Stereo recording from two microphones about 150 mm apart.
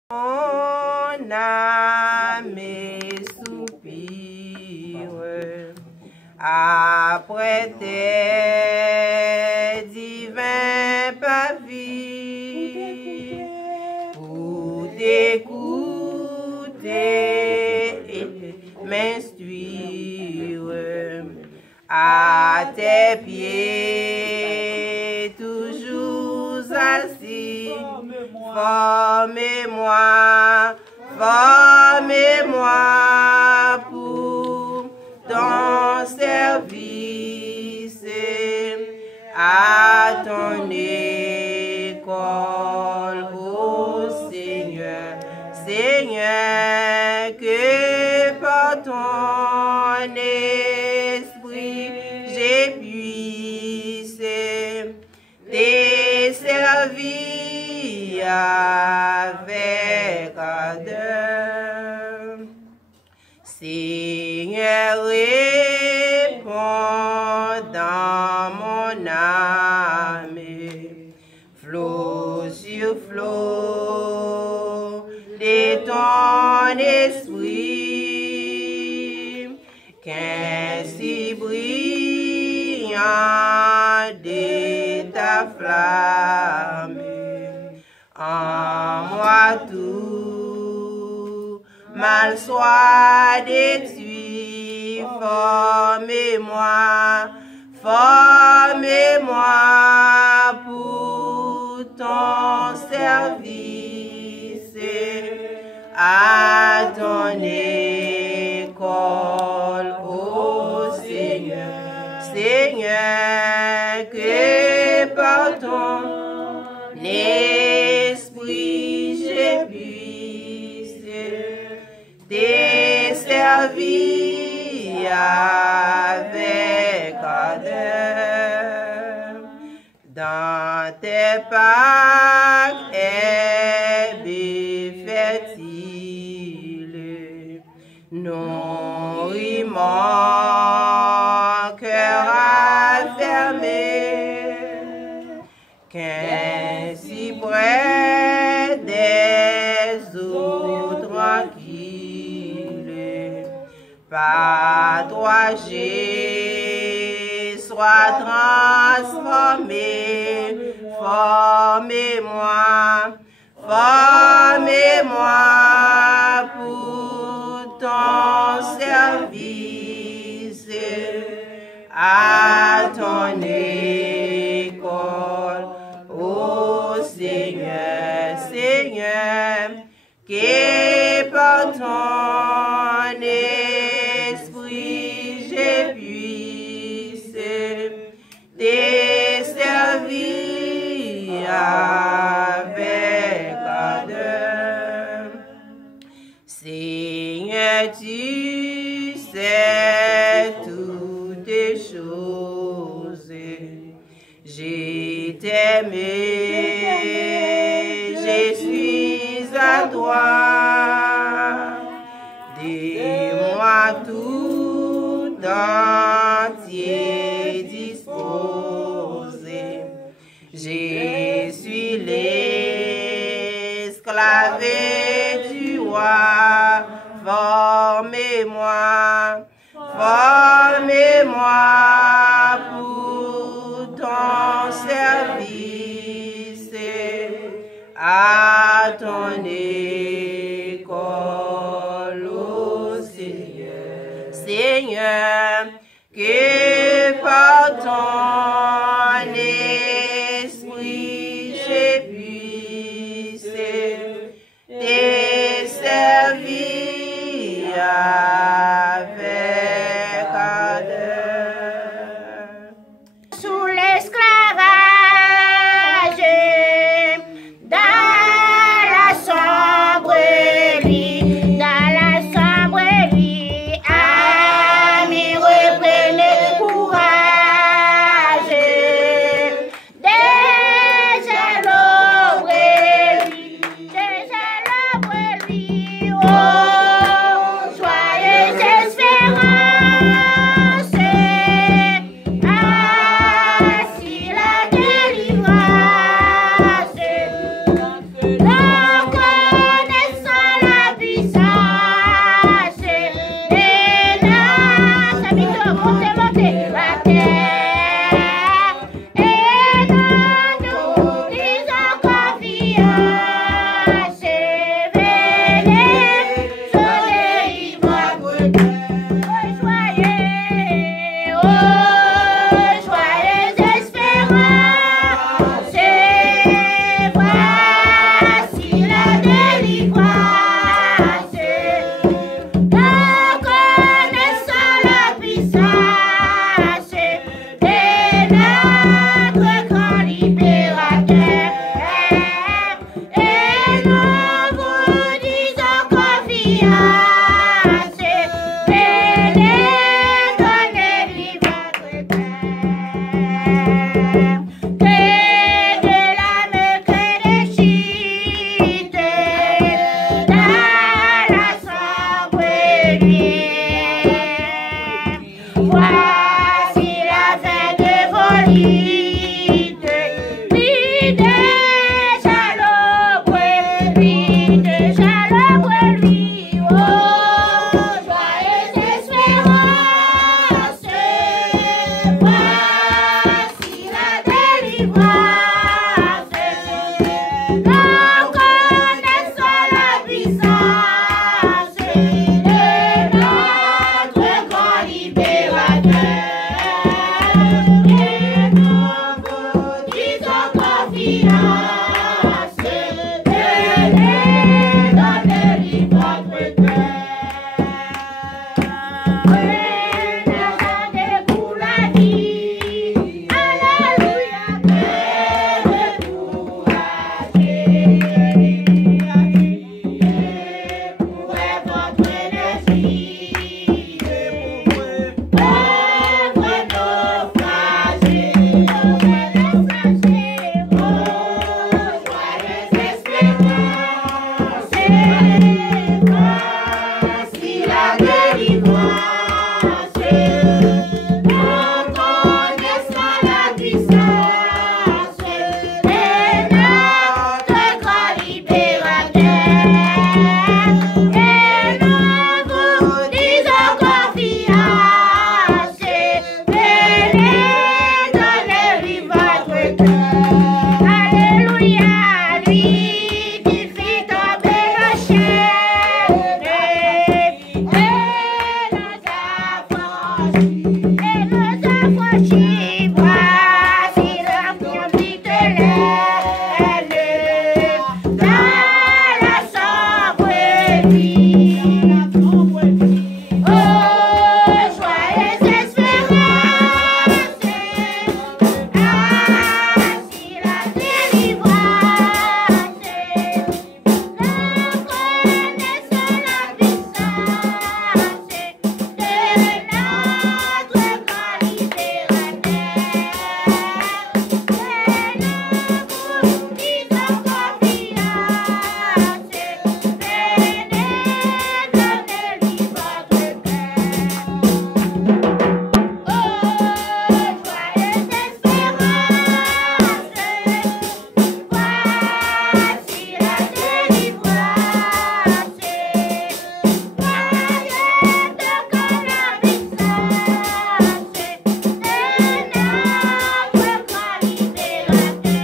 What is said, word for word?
On a mes soupirs après tes divins pavis pour t'écouter et m'instruire à tes pieds toujours assis. Formez-moi, formez-moi pour ton service à ton école, ô Seigneur. Seigneur, que par ton esprit je puisse te servir avec ardeur. Seigneur, réponds dans mon âme, flot sur flot de ton esprit, qu'ainsi brillant de ta flamme, en moi tout mal soit détruit. Formez-moi, formez-moi pour ton service à ton école, ô Seigneur. Seigneur, que par ton esprit je puisse te servir avec ardeur. Dans tes pactes herbes fertiles, nourris mon cœur affermé, qu'ainsi près des eaux tranquilles, par toi je sois transformé. Formez-moi, formez-moi pour ton service à ton école, ô Seigneur. Seigneur, que par ton esprit je puisse te servir avec ardeur. Seigneur, tu sais toutes les choses. Je t'aime, je suis à toi. Dis-moi tout entier disposé. Je suis l'esclave du roi. Formez-moi, formez-moi pour ton service à ton école, ô Seigneur. Seigneur, que par ton esprit je puisse te servir avec ardeur. Sous l'esclavage, dans la sombre lit, dans la sombre lit, amis, reprenez courage.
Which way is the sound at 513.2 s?
Centre (ahead or behind).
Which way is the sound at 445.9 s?
5° right (ahead or behind).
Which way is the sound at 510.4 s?
Centre (ahead or behind).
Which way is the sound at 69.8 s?
5° left (ahead or behind).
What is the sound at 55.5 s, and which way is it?
Female singing, 5° left (ahead or behind).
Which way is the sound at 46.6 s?
5° left (ahead or behind).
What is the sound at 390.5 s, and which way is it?
Music, 20° left (ahead or behind).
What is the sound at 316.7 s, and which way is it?
Child singing, centre (ahead or behind).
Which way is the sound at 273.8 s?
Centre (ahead or behind).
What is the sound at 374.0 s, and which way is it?
Music, 5° left (ahead or behind).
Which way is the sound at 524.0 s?
Centre (ahead or behind).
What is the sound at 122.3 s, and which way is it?
Music, 5° left (ahead or behind).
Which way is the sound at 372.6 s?
5° left (ahead or behind).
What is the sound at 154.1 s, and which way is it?
Mantra, 5° left (ahead or behind).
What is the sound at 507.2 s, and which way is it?
Music, 50° right (ahead or behind).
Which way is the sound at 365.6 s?
5° left (ahead or behind).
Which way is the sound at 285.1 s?
Centre (ahead or behind).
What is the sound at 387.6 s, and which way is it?
Child singing, 5° right (ahead or behind).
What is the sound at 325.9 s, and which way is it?
Music, centre (ahead or behind).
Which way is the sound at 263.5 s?
5° left (ahead or behind).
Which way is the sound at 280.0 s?
Centre (ahead or behind).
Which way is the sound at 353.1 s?
Centre (ahead or behind).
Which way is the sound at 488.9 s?
Centre (ahead or behind).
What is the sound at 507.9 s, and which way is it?
Music, centre (ahead or behind).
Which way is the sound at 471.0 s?
5° left (ahead or behind).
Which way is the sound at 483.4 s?
Centre (ahead or behind).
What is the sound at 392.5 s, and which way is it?
Music, 25° left (ahead or behind).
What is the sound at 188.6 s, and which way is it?
Female singing, 5° left (ahead or behind).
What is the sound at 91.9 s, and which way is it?
Female singing, 5° left (ahead or behind).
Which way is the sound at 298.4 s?
Centre (ahead or behind).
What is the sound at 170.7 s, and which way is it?
Mantra, 5° left (ahead or behind).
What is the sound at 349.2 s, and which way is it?
Music, centre (ahead or behind).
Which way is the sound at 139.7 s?
5° left (ahead or behind).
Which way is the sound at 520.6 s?
50° right (ahead or behind).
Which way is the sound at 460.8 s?
5° left (ahead or behind).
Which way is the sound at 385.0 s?
10° right (ahead or behind).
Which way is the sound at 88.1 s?
5° left (ahead or behind).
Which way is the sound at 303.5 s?
5° left (ahead or behind).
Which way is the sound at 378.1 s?
35° right (ahead or behind).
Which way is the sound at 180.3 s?
5° left (ahead or behind).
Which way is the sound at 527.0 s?
Centre (ahead or behind).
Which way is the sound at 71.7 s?
5° left (ahead or behind).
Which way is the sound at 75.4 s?
5° left (ahead or behind).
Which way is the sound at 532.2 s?
Centre (ahead or behind).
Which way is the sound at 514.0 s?
50° right (ahead or behind).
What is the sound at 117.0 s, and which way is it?
Female singing, 5° left (ahead or behind).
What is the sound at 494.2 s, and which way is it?
Music, centre (ahead or behind).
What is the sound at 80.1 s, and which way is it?
Mantra, 5° left (ahead or behind).